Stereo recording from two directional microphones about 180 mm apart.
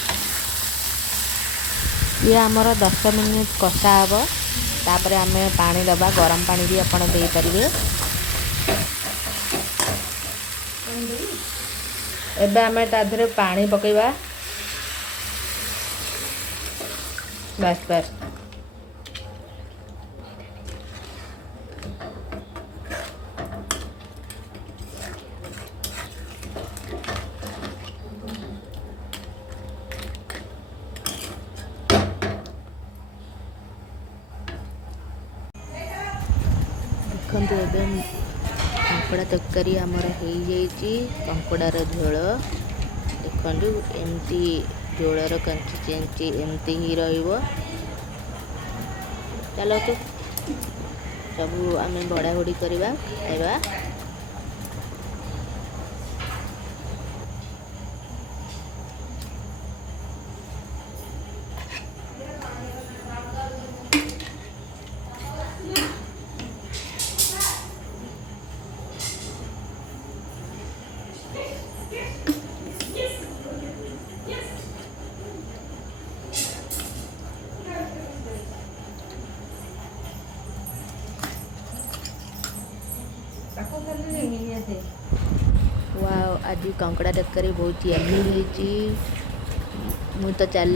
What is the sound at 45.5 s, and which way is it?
Speech, 45° left (ahead or behind).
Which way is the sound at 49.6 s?
35° left (ahead or behind).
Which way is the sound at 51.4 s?
35° left (ahead or behind).